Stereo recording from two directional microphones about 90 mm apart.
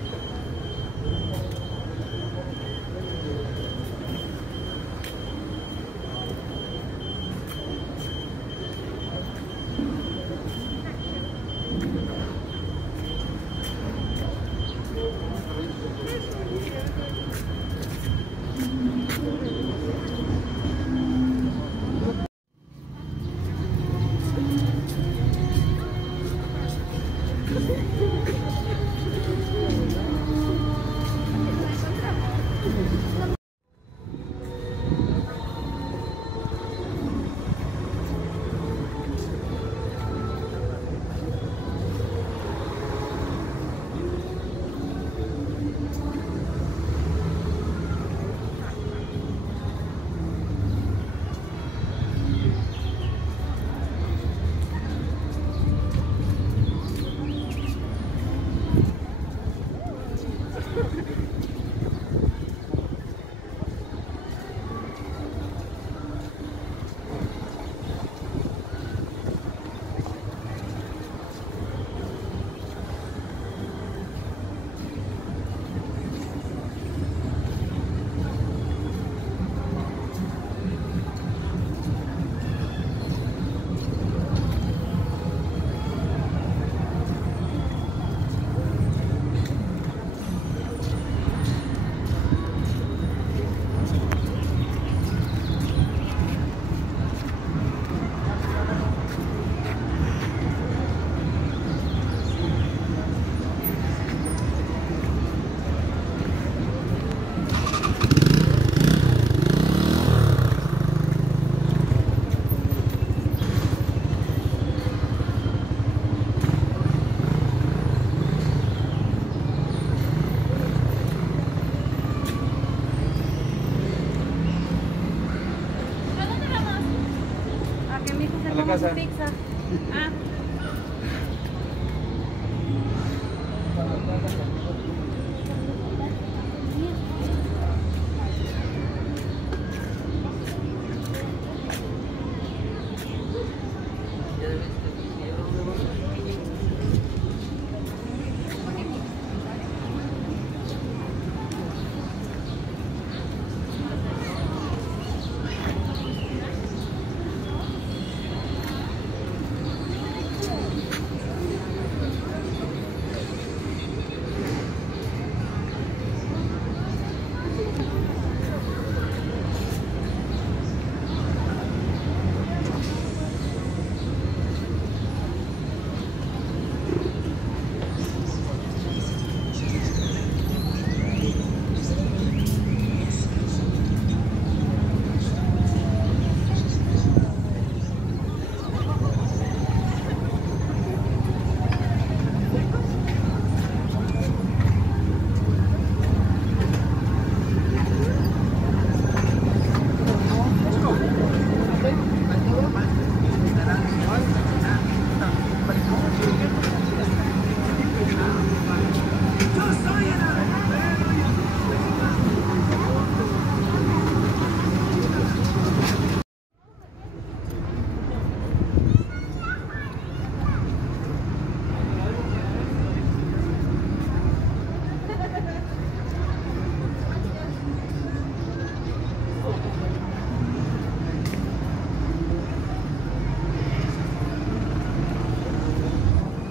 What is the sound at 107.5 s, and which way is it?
Vehicle, 55° right (ahead or behind).